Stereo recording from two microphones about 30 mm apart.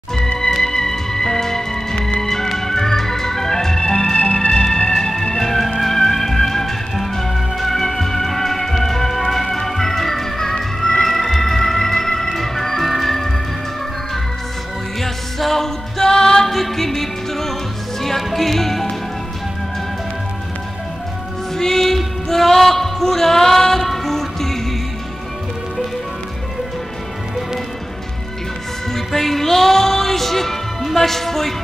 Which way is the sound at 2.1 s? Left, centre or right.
Centre.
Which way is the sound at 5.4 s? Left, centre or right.
Centre.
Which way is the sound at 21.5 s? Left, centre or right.
Centre.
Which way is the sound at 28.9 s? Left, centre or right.
Centre.